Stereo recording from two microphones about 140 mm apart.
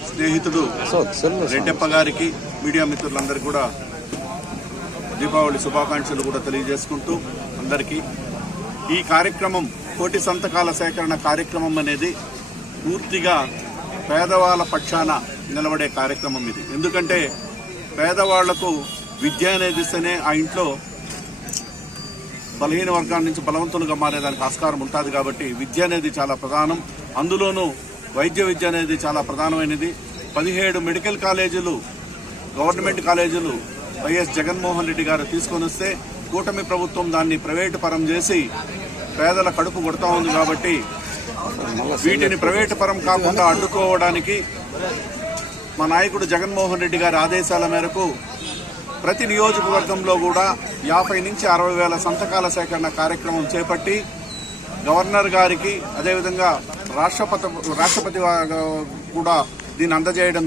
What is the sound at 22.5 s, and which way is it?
A man's voice, centre (ahead or behind).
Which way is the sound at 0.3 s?
Centre (ahead or behind).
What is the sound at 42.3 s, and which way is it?
Speech, centre (ahead or behind).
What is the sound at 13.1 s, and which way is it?
Speech, 5° left (ahead or behind).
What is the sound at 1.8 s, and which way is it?
Speech, centre (ahead or behind).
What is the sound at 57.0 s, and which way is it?
Speech, 10° right (ahead or behind).